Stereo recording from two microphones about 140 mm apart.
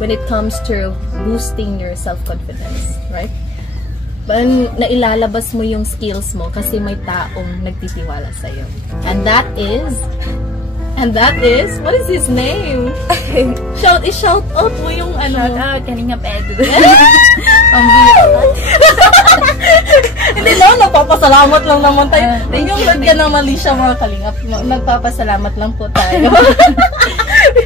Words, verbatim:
when it comes to boosting your self-confidence, right? Nailalabas mo yung skills mo kasi may taong nagtitiwala sa'yo. And that is, and that is, what is his name? Shout, i-shout out mo yung ano. Shout out, kanina Pedro. Ang bigat. Hindi no, nagpapasalamat lang naman tayo. Uh, yung word ka ng mali siya mga kalingap. Nagpapasalamat lang po tayo.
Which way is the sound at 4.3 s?
45° left (ahead or behind).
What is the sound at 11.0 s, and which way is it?
A woman's voice, 45° left (ahead or behind).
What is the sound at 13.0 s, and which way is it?
Speech, 20° right (ahead or behind).